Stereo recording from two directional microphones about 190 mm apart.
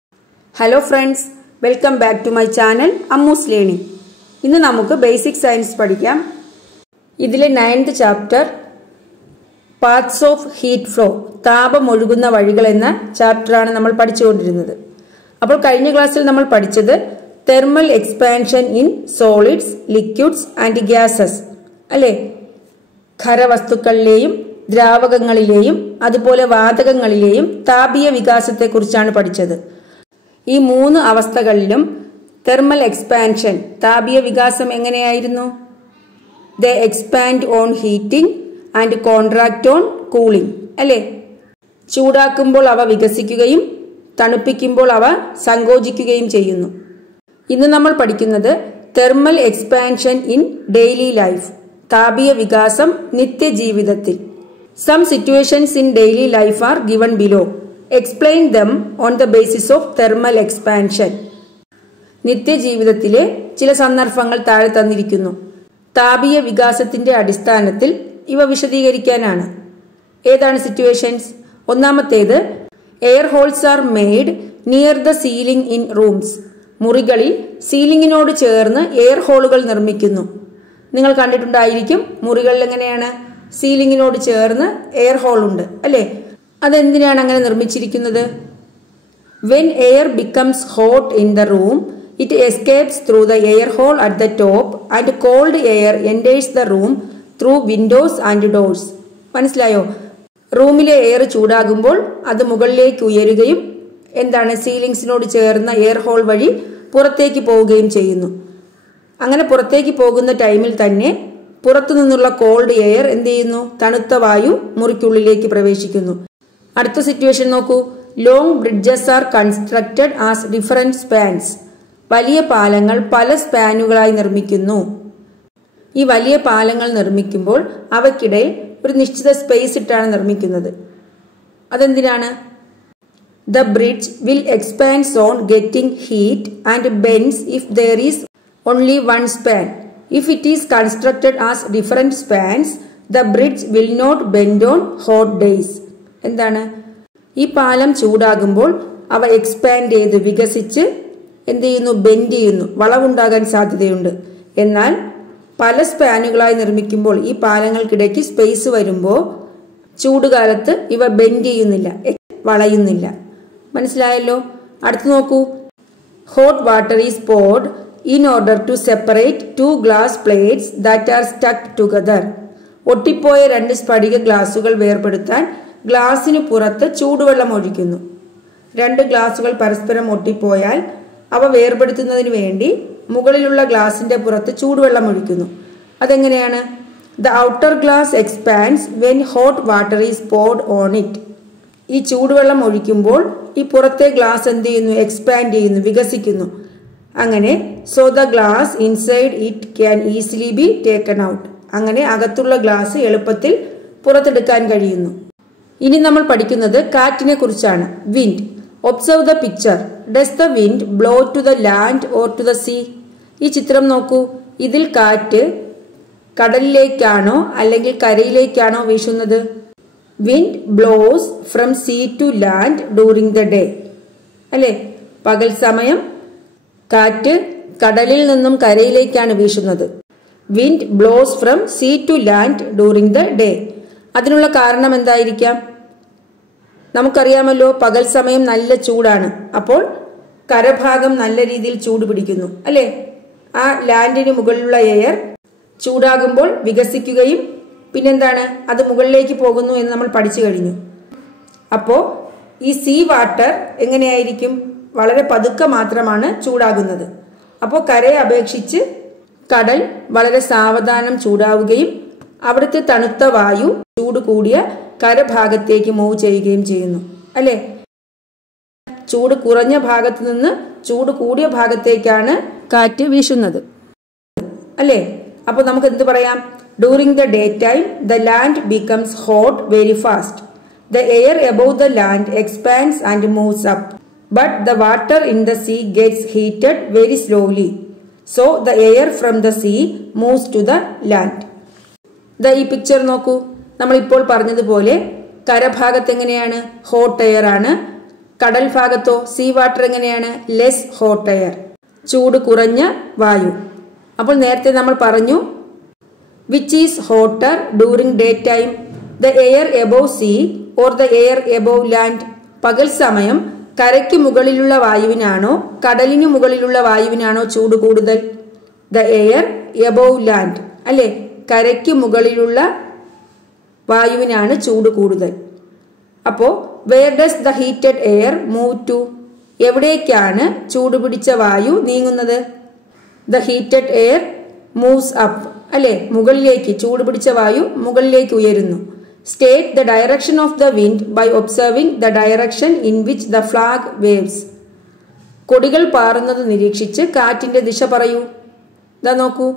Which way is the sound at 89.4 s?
20° left (ahead or behind).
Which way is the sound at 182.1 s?
25° left (ahead or behind).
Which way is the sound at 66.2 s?
15° left (ahead or behind).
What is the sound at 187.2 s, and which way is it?
A woman's voice, 20° left (ahead or behind).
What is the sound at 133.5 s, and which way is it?
A woman's voice, 20° left (ahead or behind).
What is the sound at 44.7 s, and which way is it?
Speech, 20° left (ahead or behind).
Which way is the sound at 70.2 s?
20° left (ahead or behind).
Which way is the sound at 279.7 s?
25° left (ahead or behind).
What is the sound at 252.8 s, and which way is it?
A woman's voice, 25° left (ahead or behind).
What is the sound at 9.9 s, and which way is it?
A woman's voice, 15° left (ahead or behind).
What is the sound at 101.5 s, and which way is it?
Speech, 20° left (ahead or behind).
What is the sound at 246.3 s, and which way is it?
A woman's voice, 25° left (ahead or behind).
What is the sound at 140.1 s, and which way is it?
A woman's voice, 20° left (ahead or behind).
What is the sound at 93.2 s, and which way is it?
Speech, 20° left (ahead or behind).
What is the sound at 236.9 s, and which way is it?
A woman's voice, 20° left (ahead or behind).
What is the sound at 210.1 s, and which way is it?
A woman's voice, 20° left (ahead or behind).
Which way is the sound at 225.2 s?
25° left (ahead or behind).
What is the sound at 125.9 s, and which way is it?
A woman's voice, 20° left (ahead or behind).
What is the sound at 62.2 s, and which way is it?
A woman's voice, 15° left (ahead or behind).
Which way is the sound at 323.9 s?
20° left (ahead or behind).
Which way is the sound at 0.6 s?
15° left (ahead or behind).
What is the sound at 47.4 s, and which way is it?
A woman's voice, 20° left (ahead or behind).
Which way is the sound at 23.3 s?
20° left (ahead or behind).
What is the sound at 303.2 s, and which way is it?
A woman's voice, 20° left (ahead or behind).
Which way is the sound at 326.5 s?
20° left (ahead or behind).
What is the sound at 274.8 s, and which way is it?
A woman's voice, 25° left (ahead or behind).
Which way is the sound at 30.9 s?
15° left (ahead or behind).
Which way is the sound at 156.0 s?
20° left (ahead or behind).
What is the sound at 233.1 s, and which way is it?
A woman's voice, 25° left (ahead or behind).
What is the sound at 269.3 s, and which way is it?
A woman's voice, 25° left (ahead or behind).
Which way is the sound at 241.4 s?
25° left (ahead or behind).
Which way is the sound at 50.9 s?
15° left (ahead or behind).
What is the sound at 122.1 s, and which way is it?
A woman's voice, 20° left (ahead or behind).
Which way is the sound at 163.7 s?
20° left (ahead or behind).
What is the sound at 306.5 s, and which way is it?
A woman's voice, 20° left (ahead or behind).